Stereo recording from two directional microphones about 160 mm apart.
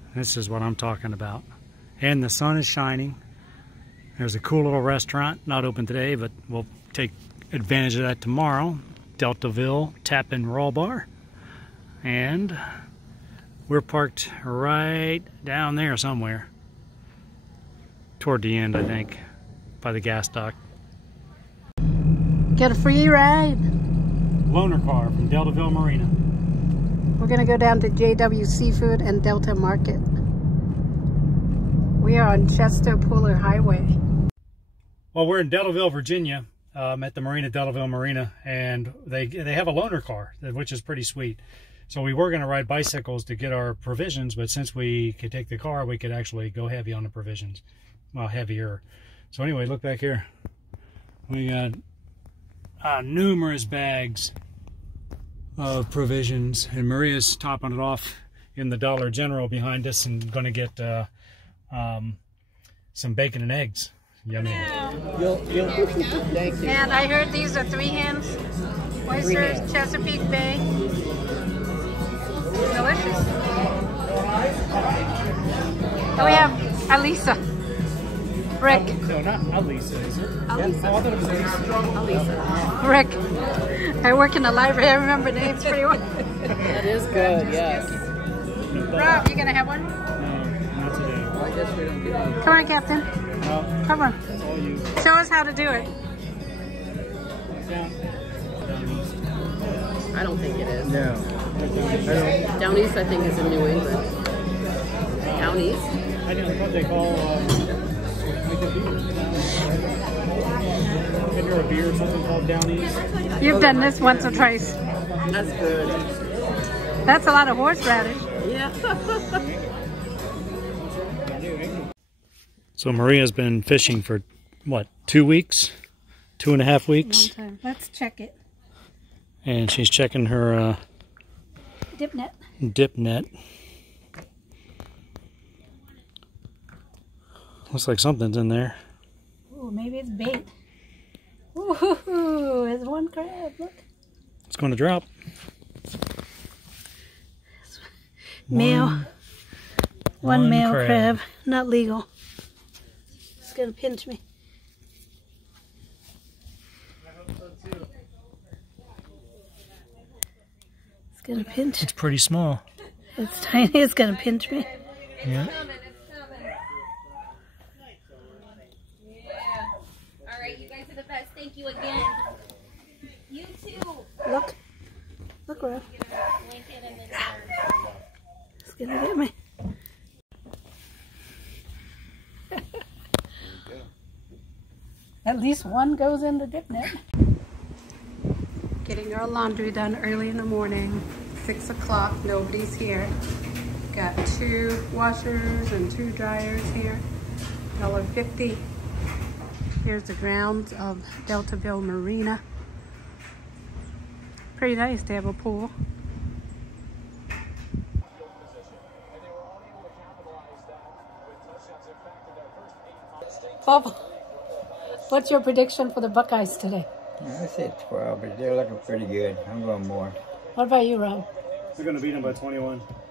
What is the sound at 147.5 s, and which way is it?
Whispering, centre (ahead or behind).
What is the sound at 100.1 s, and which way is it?
A woman's voice, centre (ahead or behind).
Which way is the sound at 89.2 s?
5° right (ahead or behind).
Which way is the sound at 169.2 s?
75° right (ahead or behind).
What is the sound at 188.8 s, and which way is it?
Speech, 5° right (ahead or behind).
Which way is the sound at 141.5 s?
5° right (ahead or behind).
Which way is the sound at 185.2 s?
25° left (ahead or behind).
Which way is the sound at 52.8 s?
50° right (ahead or behind).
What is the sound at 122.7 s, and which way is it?
Speech, 5° right (ahead or behind).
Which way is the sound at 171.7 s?
90° right.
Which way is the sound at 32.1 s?
10° right (ahead or behind).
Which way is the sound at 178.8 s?
10° left (ahead or behind).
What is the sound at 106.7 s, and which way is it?
Speech, 65° right (ahead or behind).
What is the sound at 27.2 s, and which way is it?
Speech, 20° right (ahead or behind).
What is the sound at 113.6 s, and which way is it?
Speech, 10° right (ahead or behind).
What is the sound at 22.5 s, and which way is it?
Speech, 25° right (ahead or behind).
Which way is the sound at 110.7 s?
10° right (ahead or behind).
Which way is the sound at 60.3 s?
35° right (ahead or behind).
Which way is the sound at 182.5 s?
40° left (ahead or behind).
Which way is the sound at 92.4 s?
15° right (ahead or behind).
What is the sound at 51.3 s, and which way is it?
Speech, 55° right (ahead or behind).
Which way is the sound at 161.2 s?
5° right (ahead or behind).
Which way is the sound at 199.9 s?
15° right (ahead or behind).